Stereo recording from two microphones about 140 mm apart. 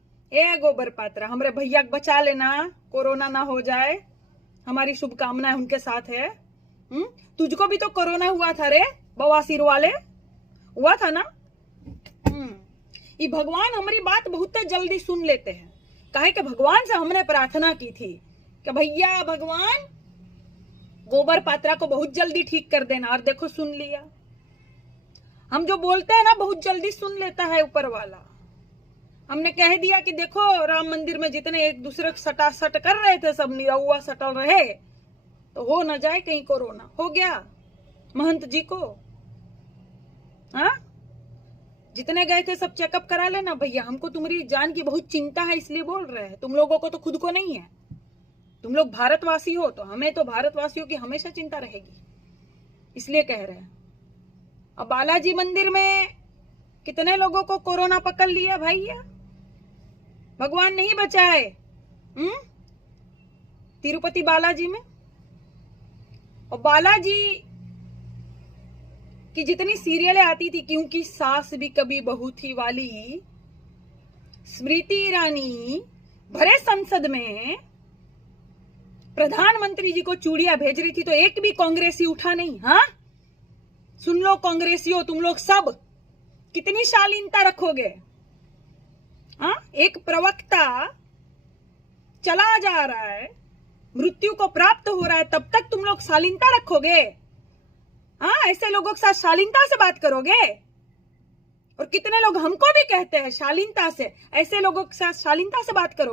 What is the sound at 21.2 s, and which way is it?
Speech, 20° left (ahead or behind).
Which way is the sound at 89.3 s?
20° left (ahead or behind).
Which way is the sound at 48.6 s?
20° left (ahead or behind).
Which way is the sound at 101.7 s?
20° left (ahead or behind).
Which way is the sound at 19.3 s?
25° left (ahead or behind).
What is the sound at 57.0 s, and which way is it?
Speech, 20° left (ahead or behind).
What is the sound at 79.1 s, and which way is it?
A woman's voice, 20° left (ahead or behind).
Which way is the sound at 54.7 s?
20° left (ahead or behind).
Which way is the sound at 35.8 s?
20° left (ahead or behind).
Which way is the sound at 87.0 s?
20° left (ahead or behind).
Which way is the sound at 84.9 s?
25° left (ahead or behind).